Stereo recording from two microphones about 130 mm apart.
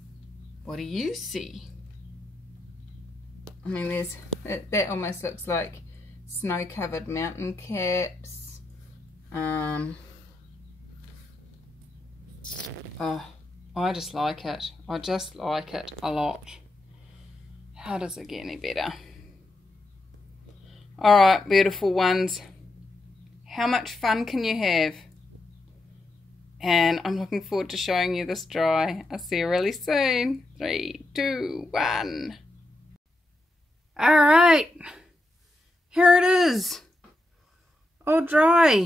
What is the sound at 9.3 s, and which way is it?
Speech, 10° left (ahead or behind).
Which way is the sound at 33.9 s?
5° right (ahead or behind).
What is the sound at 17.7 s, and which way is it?
Speech, 5° right (ahead or behind).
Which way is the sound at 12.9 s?
Centre (ahead or behind).